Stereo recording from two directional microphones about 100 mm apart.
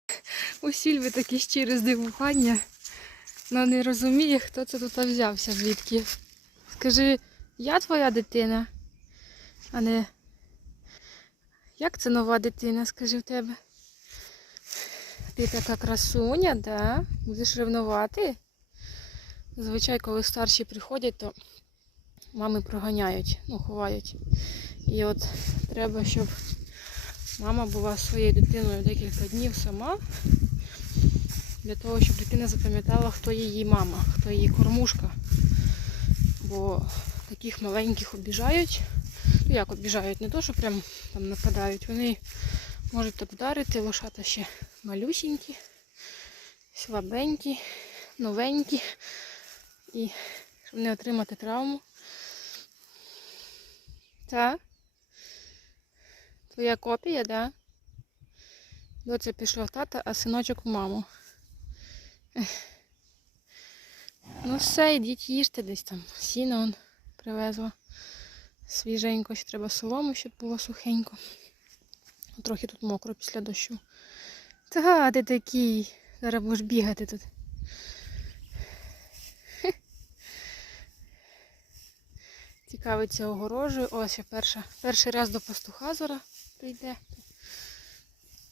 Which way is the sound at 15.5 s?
40° left (ahead or behind).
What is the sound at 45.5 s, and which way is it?
Sniff, 25° left (ahead or behind).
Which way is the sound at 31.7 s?
30° left (ahead or behind).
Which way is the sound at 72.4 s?
40° left (ahead or behind).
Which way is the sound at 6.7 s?
30° left (ahead or behind).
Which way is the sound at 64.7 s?
35° left (ahead or behind).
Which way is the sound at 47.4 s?
25° left (ahead or behind).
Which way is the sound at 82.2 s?
40° left (ahead or behind).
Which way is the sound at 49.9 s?
30° left (ahead or behind).